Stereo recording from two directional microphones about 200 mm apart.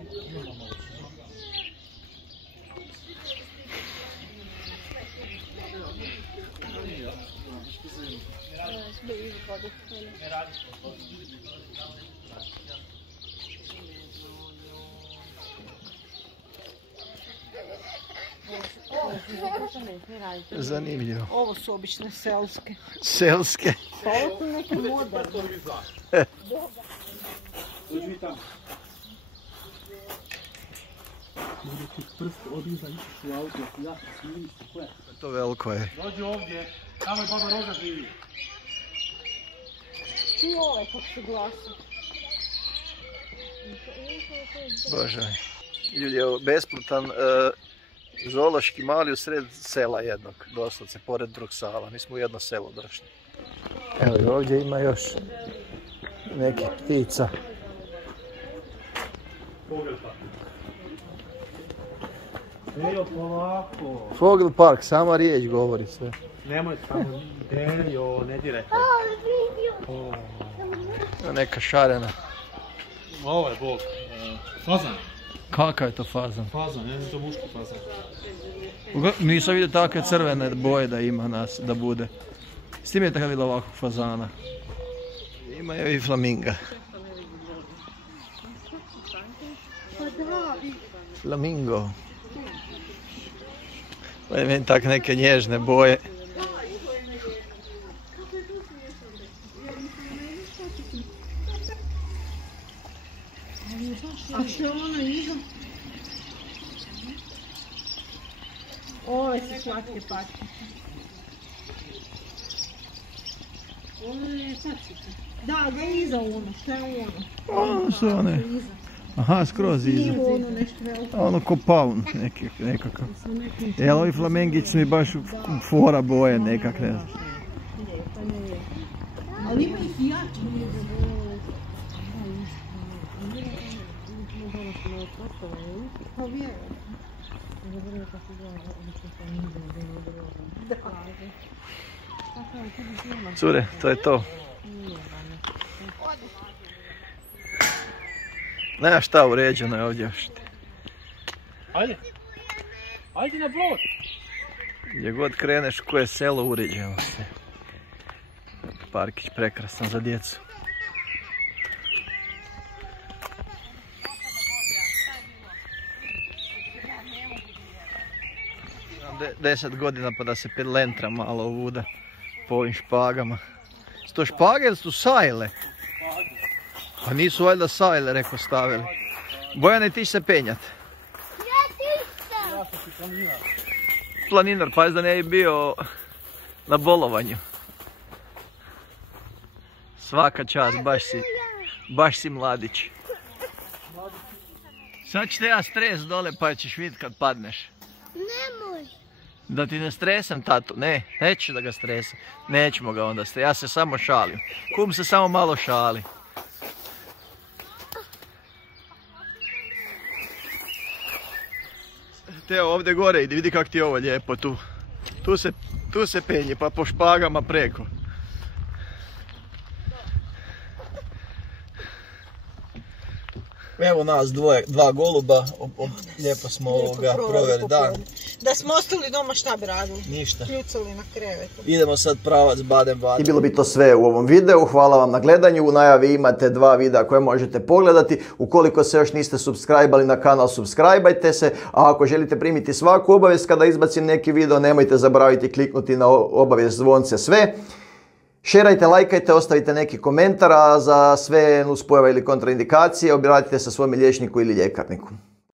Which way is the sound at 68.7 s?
35° right (ahead or behind).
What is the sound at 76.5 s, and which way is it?
Speech, 60° right (ahead or behind).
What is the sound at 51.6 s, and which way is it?
Speech, 5° left (ahead or behind).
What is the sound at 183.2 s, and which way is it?
Insect, 15° right (ahead or behind).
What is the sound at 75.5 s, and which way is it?
A man's voice, 5° right (ahead or behind).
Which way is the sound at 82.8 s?
10° right (ahead or behind).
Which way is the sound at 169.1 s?
10° right (ahead or behind).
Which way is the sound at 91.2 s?
20° right (ahead or behind).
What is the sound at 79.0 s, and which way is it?
A man's voice, 10° right (ahead or behind).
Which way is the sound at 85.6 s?
10° right (ahead or behind).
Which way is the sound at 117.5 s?
10° right (ahead or behind).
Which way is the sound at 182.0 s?
30° right (ahead or behind).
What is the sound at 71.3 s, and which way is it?
Speech, centre (ahead or behind).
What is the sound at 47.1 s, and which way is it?
Speech, 10° right (ahead or behind).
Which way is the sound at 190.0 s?
10° right (ahead or behind).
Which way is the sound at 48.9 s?
10° right (ahead or behind).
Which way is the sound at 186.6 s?
10° right (ahead or behind).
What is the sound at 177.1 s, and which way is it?
Speech, 25° right (ahead or behind).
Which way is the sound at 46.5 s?
15° right (ahead or behind).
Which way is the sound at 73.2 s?
35° right (ahead or behind).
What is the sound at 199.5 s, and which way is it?
A man's voice, 5° right (ahead or behind).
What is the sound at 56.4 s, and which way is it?
A man's voice, 30° right (ahead or behind).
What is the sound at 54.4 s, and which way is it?
Speech, 15° right (ahead or behind).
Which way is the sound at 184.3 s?
10° right (ahead or behind).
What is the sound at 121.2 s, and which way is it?
Speech, 10° right (ahead or behind).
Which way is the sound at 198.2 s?
10° left (ahead or behind).